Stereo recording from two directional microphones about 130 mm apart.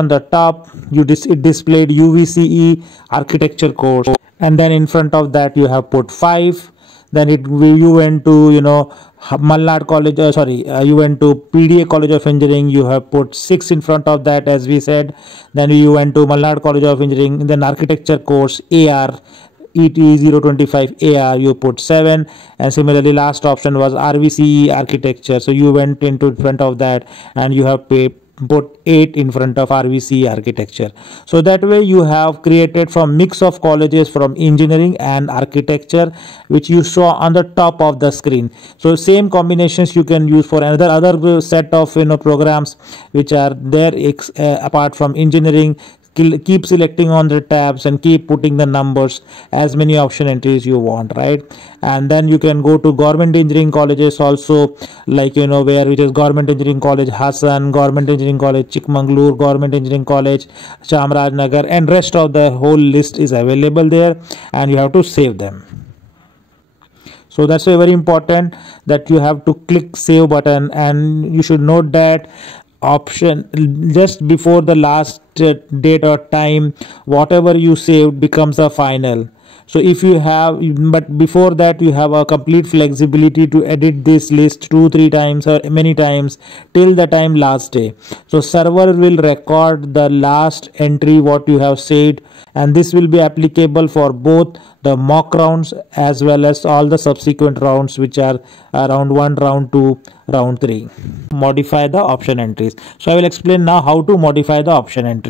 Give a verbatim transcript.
On the top, you dis it displayed U V C E architecture course, and then in front of that you have put five. Then it you went to you know Malnad College, uh, sorry, uh, you went to P D A College of Engineering. You have put six in front of that, as we said. Then you went to Malnad College of Engineering, then architecture course A R. E T zero twenty-five A R, you put seven, and similarly last option was R V C E architecture, so you went into front of that and you have paid put eight in front of R V C E architecture. So that way you have created from mix of colleges from engineering and architecture, which you saw on the top of the screen. So same combinations you can use for another other set of you know programs which are there ex, uh, apart from engineering. Keep selecting on the tabs and keep putting the numbers, as many option entries you want, right? And then you can go to government engineering colleges also, like you know where which is Government Engineering College Hassan, Government Engineering College Chikmagalur, Government Engineering College Chamarajnagar, and rest of the whole list is available there, and you have to save them. So that's very important that you have to click save button, and you should note that option just before the last uh, date or time, whatever you saved becomes a final. So if you have, but before that you have a complete flexibility to edit this list two three times or many times till the time last day. So server will record the last entry what you have saved, and this will be applicable for both the mock rounds as well as all the subsequent rounds, which are uh, round one, round two, round three. Modify the option entries. So I will explain now how to modify the option entry.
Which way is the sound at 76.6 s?
35° left (ahead or behind).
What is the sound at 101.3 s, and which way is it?
Speech, 50° left (ahead or behind).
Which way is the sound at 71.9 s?
45° left (ahead or behind).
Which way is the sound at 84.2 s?
35° left (ahead or behind).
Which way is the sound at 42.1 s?
30° left (ahead or behind).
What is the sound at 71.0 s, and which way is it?
Speech, 25° left (ahead or behind).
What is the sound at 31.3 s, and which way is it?
Speech, 35° left (ahead or behind).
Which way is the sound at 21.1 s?
40° left (ahead or behind).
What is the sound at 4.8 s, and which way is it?
A man's voice, 30° left (ahead or behind).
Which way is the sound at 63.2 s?
40° left (ahead or behind).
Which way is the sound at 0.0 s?
30° left (ahead or behind).